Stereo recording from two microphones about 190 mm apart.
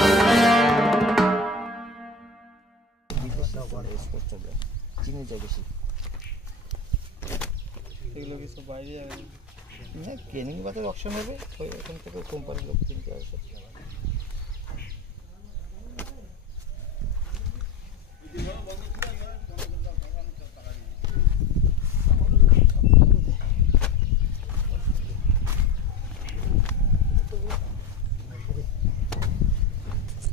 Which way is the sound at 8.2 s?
30° right (ahead or behind).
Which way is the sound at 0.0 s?
Centre (ahead or behind).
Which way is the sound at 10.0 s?
45° right (ahead or behind).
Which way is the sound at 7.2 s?
10° left (ahead or behind).